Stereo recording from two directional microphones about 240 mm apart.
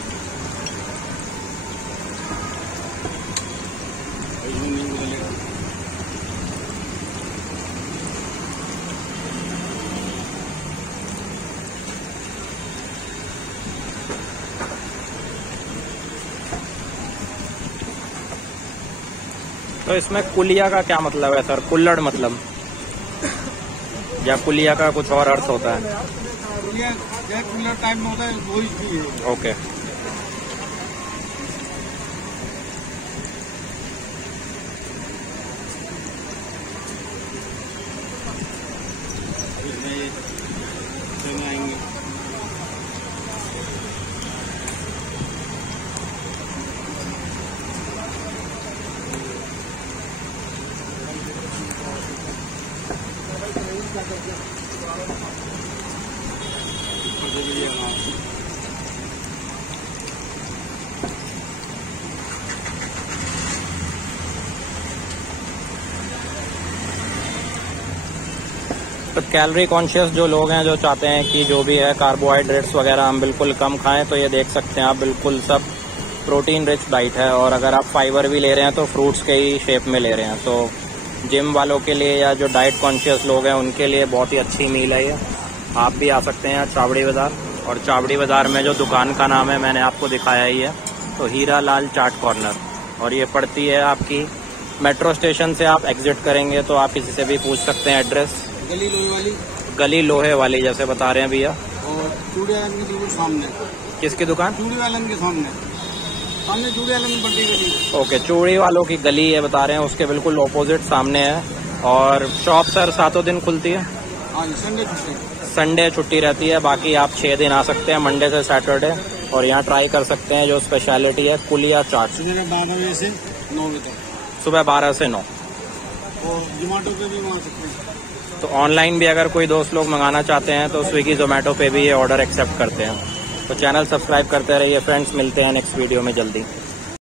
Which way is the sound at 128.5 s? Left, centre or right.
Centre.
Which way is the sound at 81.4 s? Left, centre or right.
Centre.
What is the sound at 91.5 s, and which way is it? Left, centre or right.
Speech, centre.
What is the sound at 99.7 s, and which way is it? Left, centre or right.
Speech, centre.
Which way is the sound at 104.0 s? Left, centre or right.
Centre.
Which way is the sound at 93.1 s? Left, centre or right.
Centre.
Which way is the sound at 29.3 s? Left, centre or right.
Centre.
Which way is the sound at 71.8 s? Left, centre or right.
Centre.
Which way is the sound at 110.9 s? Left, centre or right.
Centre.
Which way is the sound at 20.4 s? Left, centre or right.
Centre.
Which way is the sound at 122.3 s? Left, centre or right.
Left.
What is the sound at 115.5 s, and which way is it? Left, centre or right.
A man's voice, centre.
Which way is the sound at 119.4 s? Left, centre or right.
Centre.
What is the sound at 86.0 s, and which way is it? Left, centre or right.
Speech, centre.